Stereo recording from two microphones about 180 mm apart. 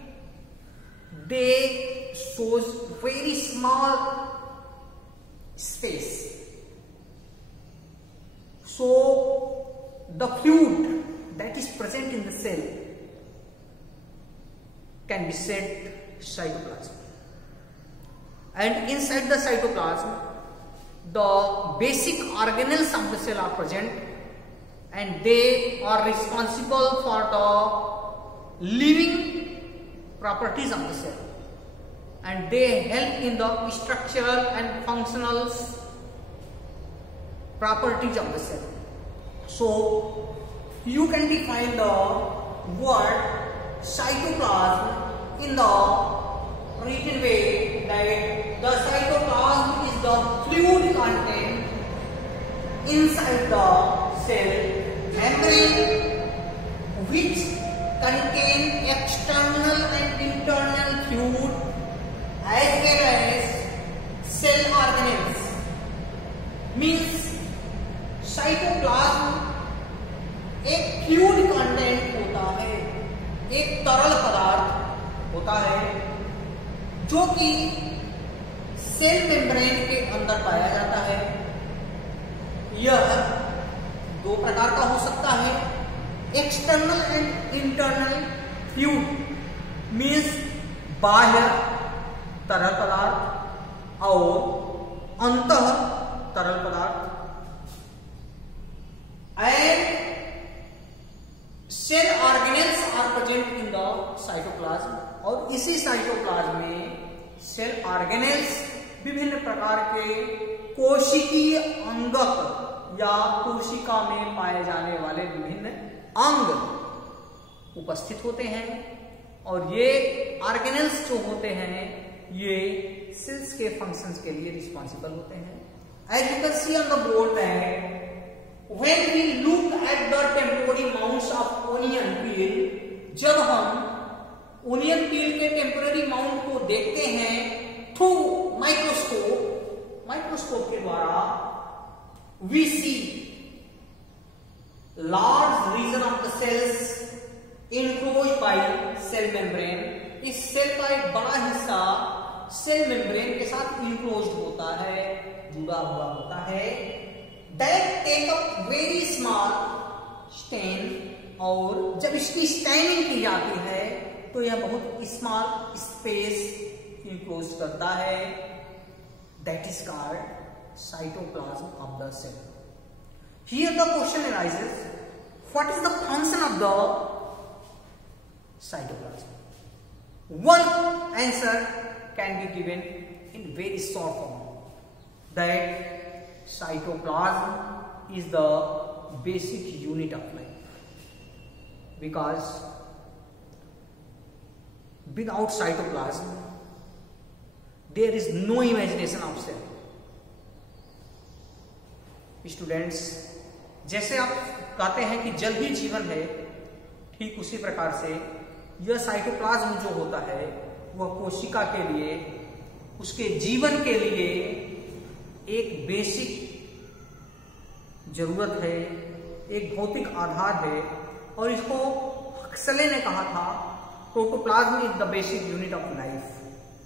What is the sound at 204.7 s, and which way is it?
A woman's voice, centre (ahead or behind).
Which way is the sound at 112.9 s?
15° left (ahead or behind).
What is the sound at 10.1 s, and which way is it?
A woman's voice, 10° left (ahead or behind).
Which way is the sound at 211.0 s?
15° right (ahead or behind).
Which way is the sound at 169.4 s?
15° left (ahead or behind).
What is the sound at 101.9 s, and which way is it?
A woman's voice, 25° left (ahead or behind).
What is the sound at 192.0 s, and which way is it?
A man's voice, 5° left (ahead or behind).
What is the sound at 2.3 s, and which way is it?
A woman's voice, 10° left (ahead or behind).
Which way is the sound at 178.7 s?
Centre (ahead or behind).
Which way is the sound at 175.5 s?
10° left (ahead or behind).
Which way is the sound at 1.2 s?
5° right (ahead or behind).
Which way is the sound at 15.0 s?
Centre (ahead or behind).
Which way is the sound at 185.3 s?
15° left (ahead or behind).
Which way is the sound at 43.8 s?
15° left (ahead or behind).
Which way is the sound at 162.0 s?
20° left (ahead or behind).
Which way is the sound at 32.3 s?
5° right (ahead or behind).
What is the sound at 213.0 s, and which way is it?
A woman's voice, 5° left (ahead or behind).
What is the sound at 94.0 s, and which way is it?
A man's voice, 10° left (ahead or behind).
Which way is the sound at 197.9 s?
Centre (ahead or behind).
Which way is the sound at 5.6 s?
20° left (ahead or behind).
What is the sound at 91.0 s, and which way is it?
A man's voice, 15° left (ahead or behind).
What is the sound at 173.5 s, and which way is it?
A woman's voice, 15° left (ahead or behind).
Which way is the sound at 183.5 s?
Centre (ahead or behind).